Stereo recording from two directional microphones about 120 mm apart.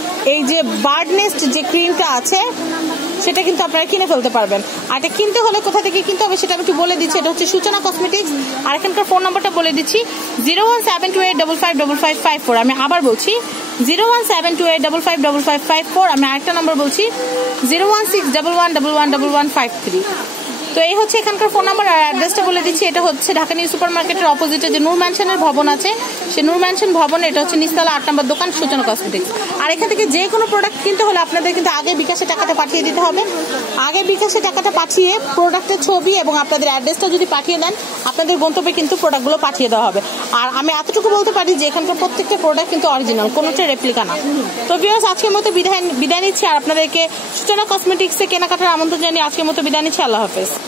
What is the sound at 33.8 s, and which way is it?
Speech, 30° left (ahead or behind).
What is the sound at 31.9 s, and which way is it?
Speech, 30° left (ahead or behind).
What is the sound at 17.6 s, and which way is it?
A woman's voice, 10° left (ahead or behind).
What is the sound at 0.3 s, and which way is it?
Speech, 25° left (ahead or behind).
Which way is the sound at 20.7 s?
10° left (ahead or behind).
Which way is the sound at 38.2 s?
20° left (ahead or behind).